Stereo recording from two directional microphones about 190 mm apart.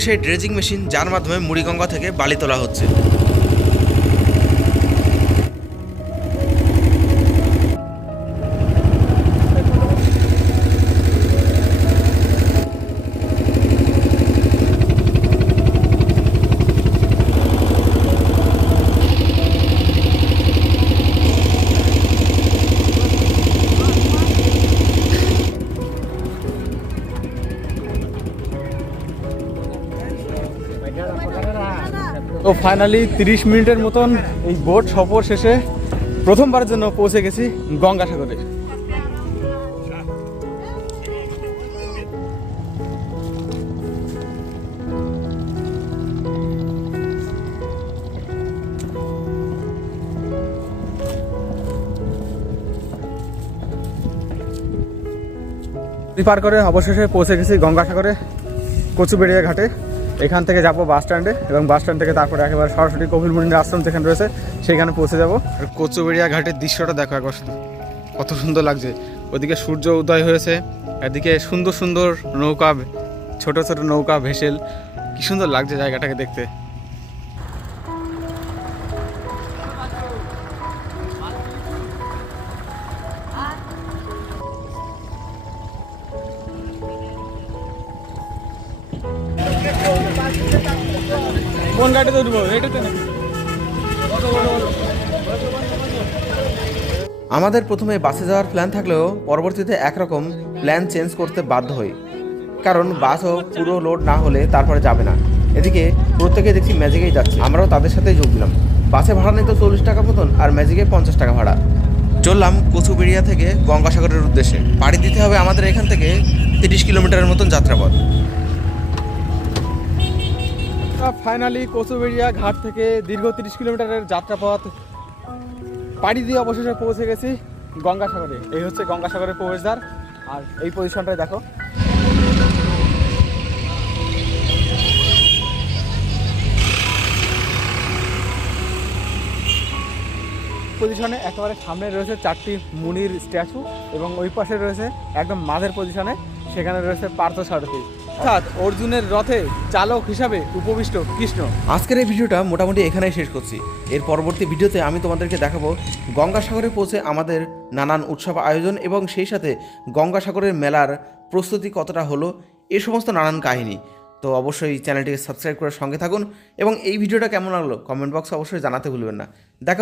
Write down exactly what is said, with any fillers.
সেই dredging machine যার মাধ্যমে মুড়িগঙ্গা থেকে বালি তোলা হচ্ছে। তো ফাইনালি তিরিশ মিনিটের মতন এই বোট সফর শেষে প্রথমবারের জন্য পৌঁছে গেছি গঙ্গাসাগরে। পার করে অবশেষে পৌঁছে গেছি গঙ্গাসাগরে কচুবেড়িয়া ঘাটে। এখান থেকে যাবো বাস স্ট্যান্ডে এবং বাস স্ট্যান্ড থেকে তারপরে একেবারে সরাসরি কপিল মুনির আশ্রম যেখানে রয়েছে সেখানে পৌঁছে যাবো। আর কচুবেড়িয়া ঘাটের দৃশ্যটা দেখো একবার, শুধু কত সুন্দর লাগছে। ওদিকে সূর্য উদয় হয়েছে, এদিকে সুন্দর সুন্দর নৌকা, ছোট ছোট নৌকা, ভেসেল, কি সুন্দর লাগছে জায়গাটাকে দেখতে। কোন গাড়িতে উঠবো? এটাতে না? আমাদের প্রথমে বাসে যাওয়ার প্ল্যান থাকলেও পরবর্তীতে একরকম প্ল্যান চেঞ্জ করতে বাধ্য হই, কারণ বাসও পুরো লোড না হলে তারপরে যাবে না। এদিকে প্রত্যেকে দেখছি ম্যাজিকেই যাচ্ছে, আমরাও তাদের সাথেই যোগ দিলাম। বাসে ভাড়া নিত চল্লিশ টাকা মতন আর ম্যাজিকে পঞ্চাশ টাকা ভাড়া। চললাম কচুবেড়িয়া থেকে গঙ্গাসাগরের উদ্দেশ্যে। পাড়ি দিতে হবে আমাদের এখান থেকে তিরিশ কিলোমিটারের মতন যাত্রাপথ। ফাইনালি কচুবেড়িয়া ঘাট থেকে দীর্ঘ তিরিশ কিলোমিটারের যাত্রাপথ পাড়ি দিয়ে অবশেষে পৌঁছে গেছি গঙ্গাসাগরে। এই হচ্ছে গঙ্গাসাগরের প্রবেশদ্বার, আর এই পজিশনটাই দেখো। পজিশনে একেবারে সামনে রয়েছে চারটি মুনির স্ট্যাচু এবং ওই পাশে রয়েছে একদম মাঝের পজিশনে সেখানে রয়েছে পার্থসারথী, অর্থাৎ অর্জুনের রথে চালক হিসাবে উপবিষ্ট কৃষ্ণ। আজকের এই ভিডিওটা মোটামুটি এখানেই শেষ করছি। এর পরবর্তী ভিডিওতে আমি তোমাদেরকে দেখাবো গঙ্গাসাগরে পৌঁছে আমাদের নানান উৎসব আয়োজন এবং সেই সাথে গঙ্গাসাগরের মেলার প্রস্তুতি কতটা হলো, এ সমস্ত নানান কাহিনী। তো অবশ্যই চ্যানেলটিকে সাবস্ক্রাইব করে সঙ্গে থাকুন এবং এই ভিডিওটা কেমন লাগলো কমেন্ট বক্সে অবশ্যই জানাতে ভুলবেন না। দেখা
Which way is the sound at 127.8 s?
5° left (ahead or behind).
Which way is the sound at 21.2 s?
40° left (ahead or behind).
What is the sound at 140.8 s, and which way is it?
Speech, 10° right (ahead or behind).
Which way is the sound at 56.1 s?
10° right (ahead or behind).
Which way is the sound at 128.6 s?
5° right (ahead or behind).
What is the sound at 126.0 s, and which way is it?
Speech, 5° left (ahead or behind).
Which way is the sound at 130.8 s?
15° right (ahead or behind).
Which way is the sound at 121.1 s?
10° left (ahead or behind).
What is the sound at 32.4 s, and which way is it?
Speech, 5° left (ahead or behind).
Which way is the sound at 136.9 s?
25° left (ahead or behind).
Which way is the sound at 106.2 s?
Centre (ahead or behind).